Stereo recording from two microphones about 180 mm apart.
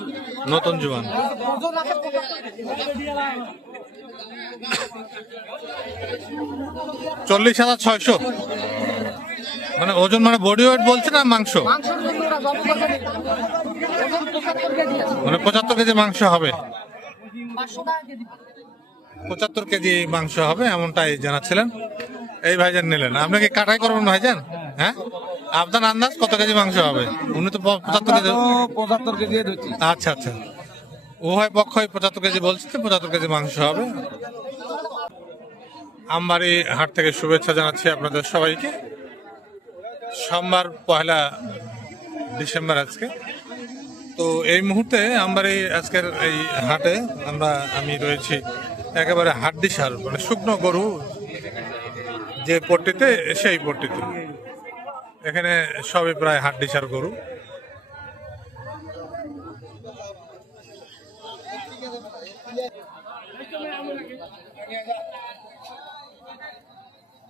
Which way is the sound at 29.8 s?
Centre (ahead or behind).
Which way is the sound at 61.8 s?
40° left (ahead or behind).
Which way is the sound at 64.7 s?
55° left (ahead or behind).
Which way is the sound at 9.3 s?
45° left (ahead or behind).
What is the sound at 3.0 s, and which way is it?
Speech, 25° left (ahead or behind).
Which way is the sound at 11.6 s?
25° left (ahead or behind).